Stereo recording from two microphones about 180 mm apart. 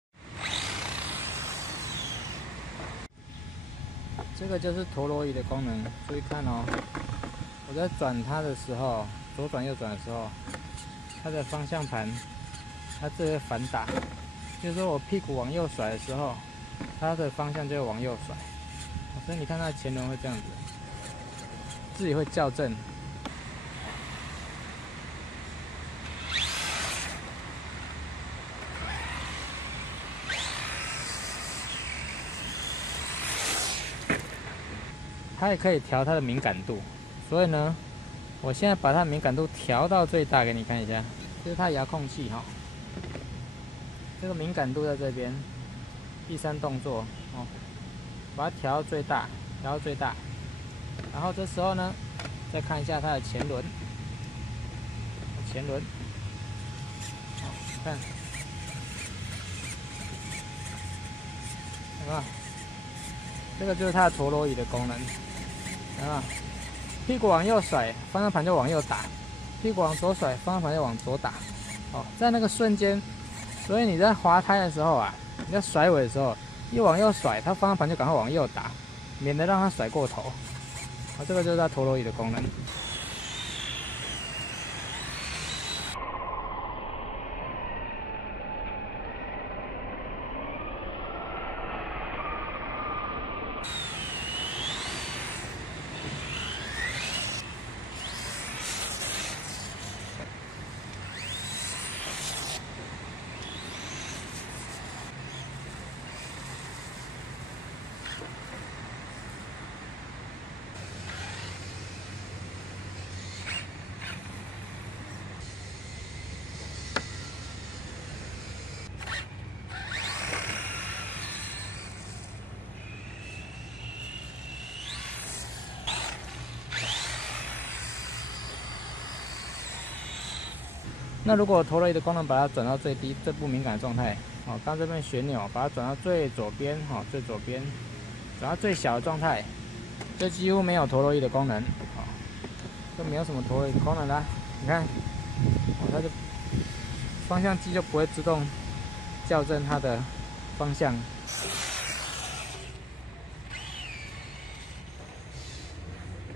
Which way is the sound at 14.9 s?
10° left (ahead or behind).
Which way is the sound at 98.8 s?
10° right (ahead or behind).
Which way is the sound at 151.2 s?
15° right (ahead or behind).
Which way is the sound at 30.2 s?
Centre (ahead or behind).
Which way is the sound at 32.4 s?
20° left (ahead or behind).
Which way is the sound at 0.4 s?
Centre (ahead or behind).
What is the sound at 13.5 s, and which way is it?
Speech, 15° left (ahead or behind).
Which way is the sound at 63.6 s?
15° left (ahead or behind).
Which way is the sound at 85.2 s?
Centre (ahead or behind).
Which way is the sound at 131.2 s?
15° left (ahead or behind).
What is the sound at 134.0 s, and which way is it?
Speech, 20° left (ahead or behind).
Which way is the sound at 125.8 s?
30° left (ahead or behind).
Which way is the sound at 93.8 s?
10° right (ahead or behind).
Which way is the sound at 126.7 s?
Centre (ahead or behind).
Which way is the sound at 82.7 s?
15° right (ahead or behind).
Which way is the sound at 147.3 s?
10° left (ahead or behind).